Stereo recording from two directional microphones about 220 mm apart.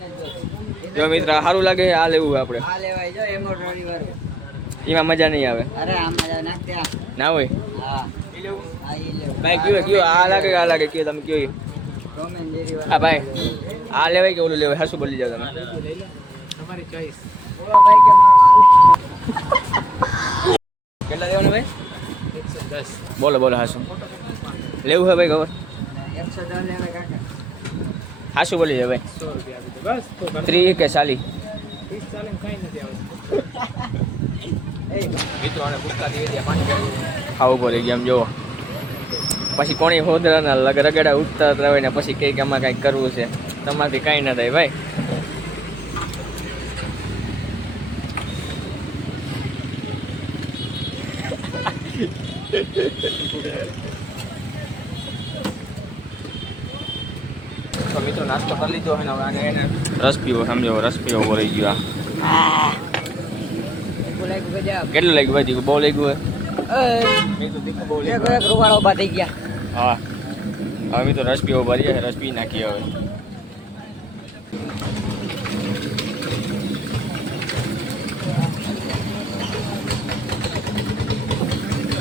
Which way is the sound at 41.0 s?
10° right (ahead or behind).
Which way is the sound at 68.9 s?
5° left (ahead or behind).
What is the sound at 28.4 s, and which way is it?
Speech, centre (ahead or behind).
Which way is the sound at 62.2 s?
20° left (ahead or behind).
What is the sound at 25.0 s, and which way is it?
Speech, 5° right (ahead or behind).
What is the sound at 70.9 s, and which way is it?
Speech, 5° right (ahead or behind).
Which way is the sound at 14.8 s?
5° right (ahead or behind).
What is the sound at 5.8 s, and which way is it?
A man's voice, 35° right (ahead or behind).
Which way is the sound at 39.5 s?
10° right (ahead or behind).